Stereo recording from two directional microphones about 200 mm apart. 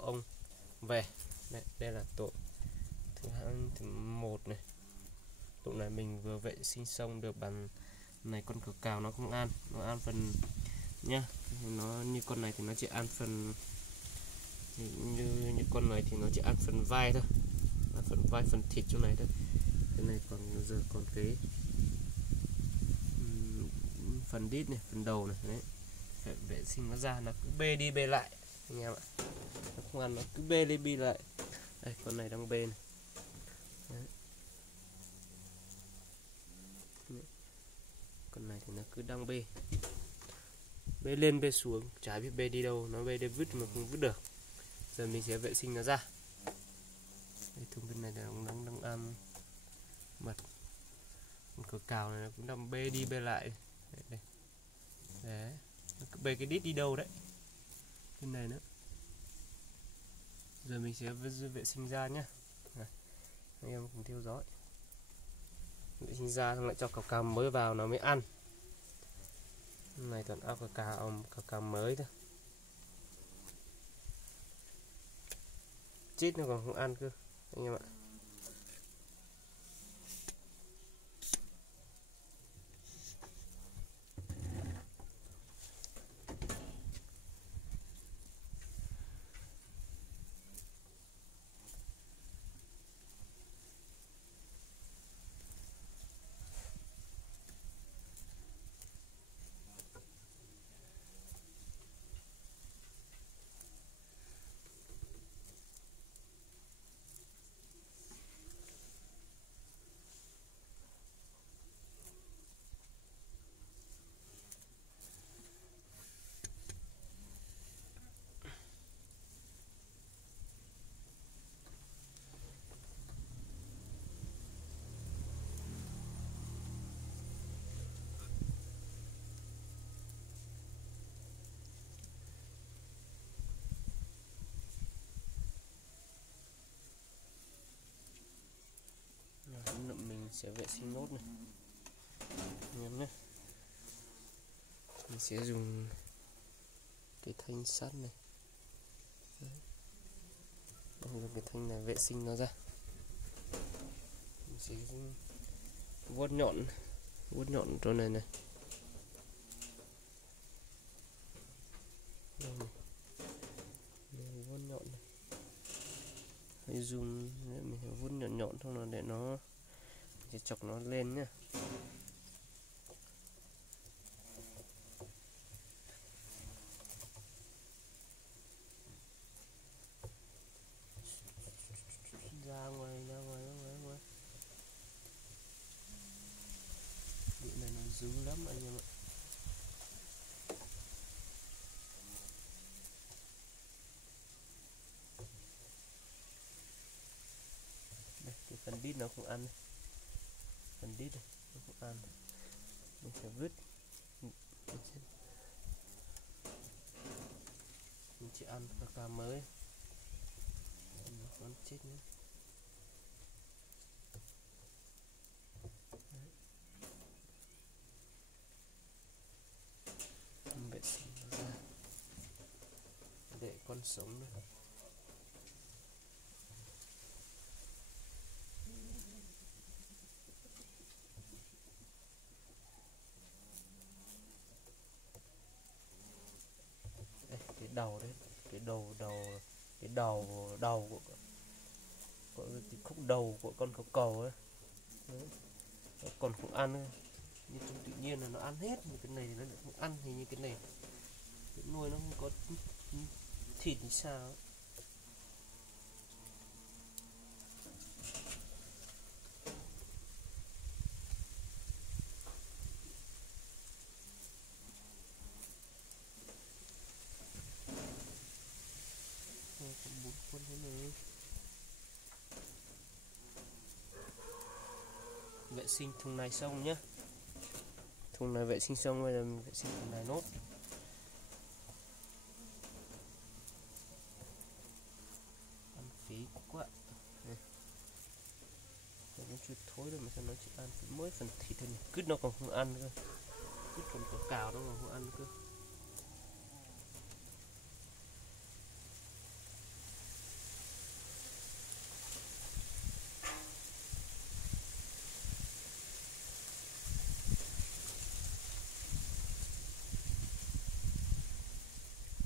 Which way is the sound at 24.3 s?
5° left (ahead or behind).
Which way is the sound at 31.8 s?
Centre (ahead or behind).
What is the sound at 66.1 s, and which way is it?
Speech, 15° left (ahead or behind).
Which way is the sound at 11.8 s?
5° right (ahead or behind).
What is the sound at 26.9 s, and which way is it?
Speech, 5° left (ahead or behind).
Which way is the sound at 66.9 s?
15° left (ahead or behind).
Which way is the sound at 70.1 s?
15° left (ahead or behind).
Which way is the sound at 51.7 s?
15° left (ahead or behind).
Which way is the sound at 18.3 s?
Centre (ahead or behind).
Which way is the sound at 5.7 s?
Centre (ahead or behind).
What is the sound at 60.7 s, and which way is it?
Speech, centre (ahead or behind).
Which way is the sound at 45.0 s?
5° right (ahead or behind).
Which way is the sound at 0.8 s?
5° left (ahead or behind).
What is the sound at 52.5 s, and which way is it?
Speech, 5° left (ahead or behind).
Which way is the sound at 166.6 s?
Centre (ahead or behind).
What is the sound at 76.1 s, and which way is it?
Speech, 15° left (ahead or behind).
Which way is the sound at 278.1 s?
15° left (ahead or behind).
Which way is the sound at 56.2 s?
Centre (ahead or behind).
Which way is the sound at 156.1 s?
40° left (ahead or behind).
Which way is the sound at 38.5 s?
Centre (ahead or behind).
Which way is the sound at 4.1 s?
Centre (ahead or behind).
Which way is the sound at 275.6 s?
Centre (ahead or behind).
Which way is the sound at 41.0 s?
10° right (ahead or behind).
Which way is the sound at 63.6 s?
15° left (ahead or behind).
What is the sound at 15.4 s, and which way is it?
Speech, centre (ahead or behind).